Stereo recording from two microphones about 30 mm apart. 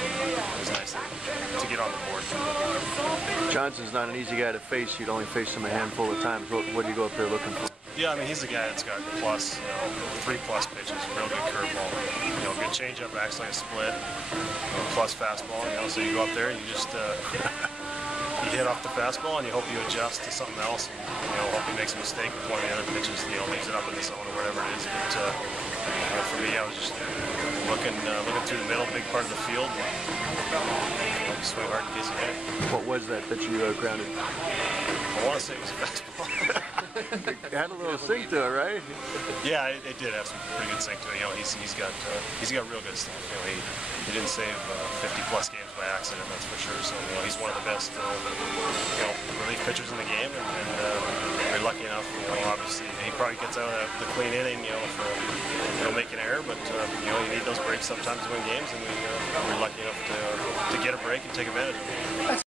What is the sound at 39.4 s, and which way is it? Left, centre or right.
Speech, centre.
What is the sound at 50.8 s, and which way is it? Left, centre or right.
Speech, centre.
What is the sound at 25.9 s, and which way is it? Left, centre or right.
Speech, centre.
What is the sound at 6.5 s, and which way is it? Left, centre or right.
Speech, centre.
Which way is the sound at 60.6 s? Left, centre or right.
Centre.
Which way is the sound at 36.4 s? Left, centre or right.
Right.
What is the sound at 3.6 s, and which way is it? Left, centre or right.
Speech, right.